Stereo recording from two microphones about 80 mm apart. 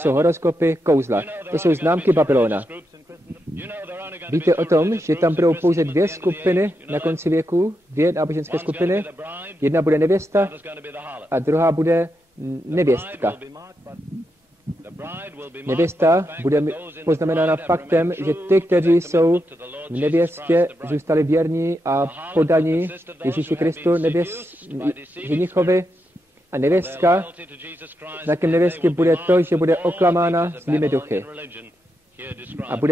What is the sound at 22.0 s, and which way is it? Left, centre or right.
A man's voice, right.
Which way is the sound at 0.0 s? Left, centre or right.
Right.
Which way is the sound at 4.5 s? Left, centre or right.
Right.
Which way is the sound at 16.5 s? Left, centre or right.
Right.